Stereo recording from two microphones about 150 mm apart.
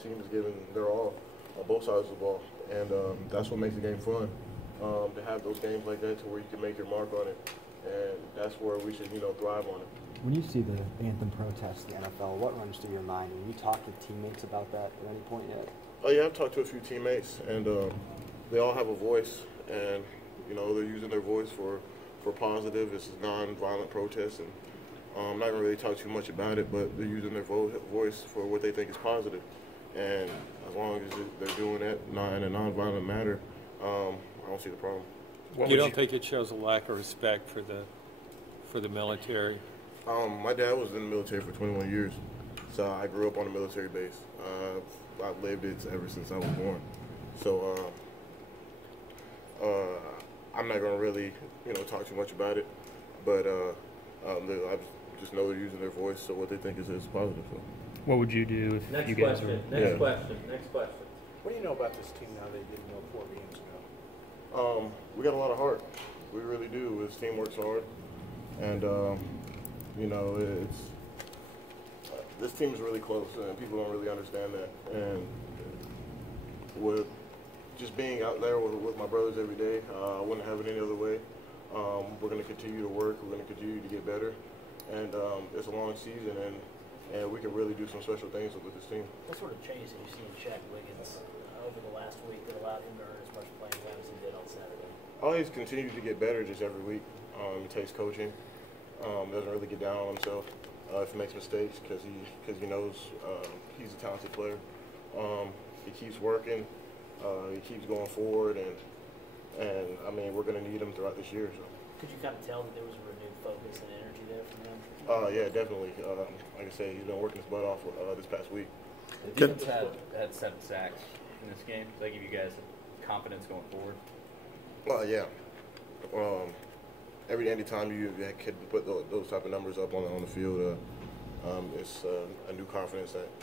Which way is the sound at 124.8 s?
Centre (ahead or behind).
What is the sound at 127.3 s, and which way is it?
Speech, centre (ahead or behind).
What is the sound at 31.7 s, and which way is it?
Speech, 10° left (ahead or behind).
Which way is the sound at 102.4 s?
5° left (ahead or behind).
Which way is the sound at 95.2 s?
5° left (ahead or behind).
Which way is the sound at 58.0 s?
90° left.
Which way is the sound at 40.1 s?
15° left (ahead or behind).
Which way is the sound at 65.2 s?
15° left (ahead or behind).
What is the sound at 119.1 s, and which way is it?
A man's voice, 20° left (ahead or behind).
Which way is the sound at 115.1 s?
Centre (ahead or behind).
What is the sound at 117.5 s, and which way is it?
Speech, centre (ahead or behind).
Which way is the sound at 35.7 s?
35° right (ahead or behind).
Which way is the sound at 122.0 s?
65° right (ahead or behind).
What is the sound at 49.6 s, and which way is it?
Speech, 10° left (ahead or behind).